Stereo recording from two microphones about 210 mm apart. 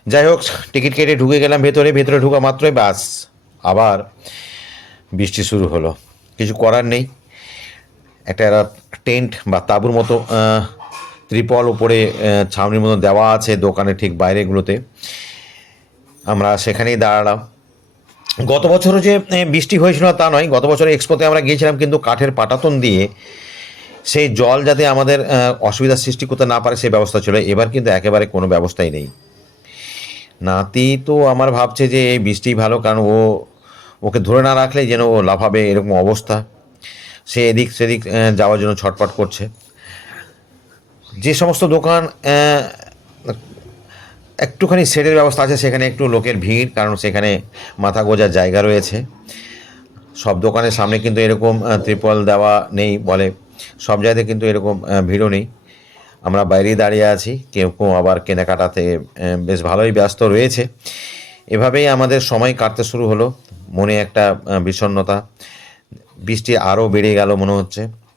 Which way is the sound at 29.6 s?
Centre (ahead or behind).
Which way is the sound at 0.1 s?
Centre (ahead or behind).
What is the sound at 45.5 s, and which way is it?
Speech, 5° left (ahead or behind).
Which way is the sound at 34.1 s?
Centre (ahead or behind).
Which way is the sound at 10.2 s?
Centre (ahead or behind).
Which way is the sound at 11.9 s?
Centre (ahead or behind).